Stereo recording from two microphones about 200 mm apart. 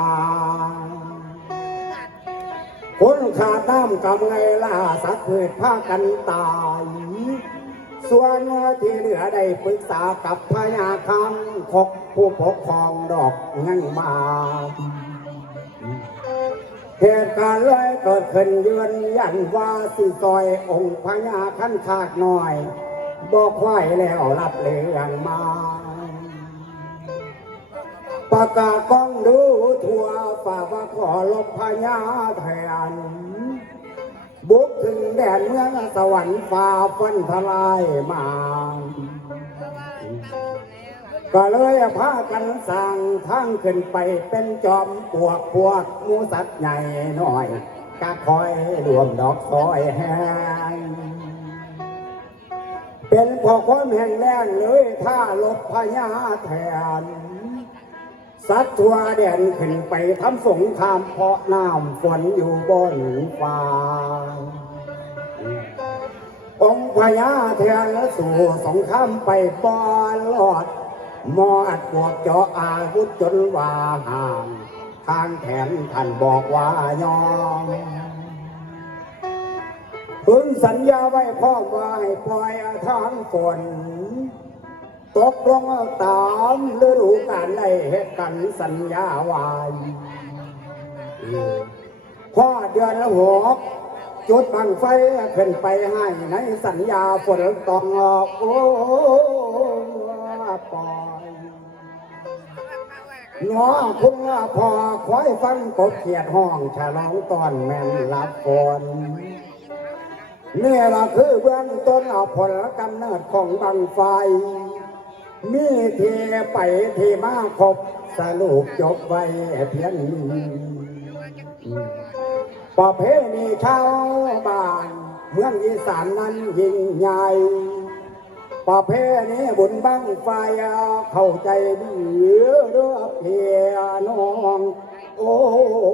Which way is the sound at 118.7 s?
20° left (ahead or behind).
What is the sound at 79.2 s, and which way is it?
Music, 20° left (ahead or behind).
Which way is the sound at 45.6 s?
20° left (ahead or behind).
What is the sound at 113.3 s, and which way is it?
Speech, 20° left (ahead or behind).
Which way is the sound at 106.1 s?
20° left (ahead or behind).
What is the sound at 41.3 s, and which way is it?
Music, 20° left (ahead or behind).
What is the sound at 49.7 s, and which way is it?
A man's voice, 20° left (ahead or behind).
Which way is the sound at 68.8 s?
20° left (ahead or behind).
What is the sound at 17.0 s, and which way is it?
Speech, 20° left (ahead or behind).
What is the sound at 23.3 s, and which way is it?
Music, 20° left (ahead or behind).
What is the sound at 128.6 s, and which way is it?
Speech, 20° left (ahead or behind).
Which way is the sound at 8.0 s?
20° left (ahead or behind).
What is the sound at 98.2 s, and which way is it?
Music, centre (ahead or behind).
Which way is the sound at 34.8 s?
20° left (ahead or behind).